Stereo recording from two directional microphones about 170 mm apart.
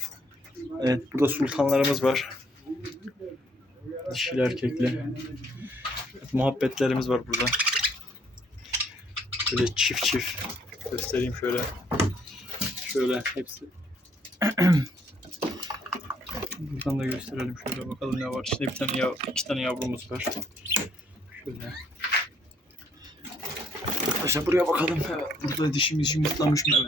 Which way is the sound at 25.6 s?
25° left (ahead or behind).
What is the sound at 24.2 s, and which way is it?
Speech, 15° right (ahead or behind).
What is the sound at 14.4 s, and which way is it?
Throat clearing, 15° right (ahead or behind).